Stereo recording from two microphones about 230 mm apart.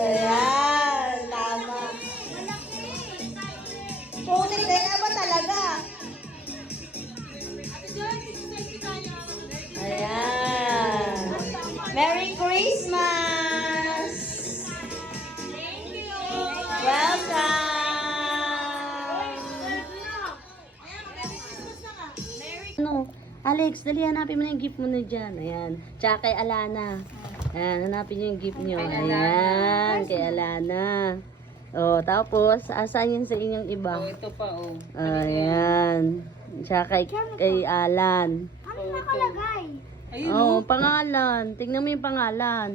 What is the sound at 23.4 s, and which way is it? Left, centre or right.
A woman's voice, centre.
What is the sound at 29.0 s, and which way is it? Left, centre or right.
A woman's voice, centre.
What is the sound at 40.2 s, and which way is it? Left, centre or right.
A woman's voice, centre.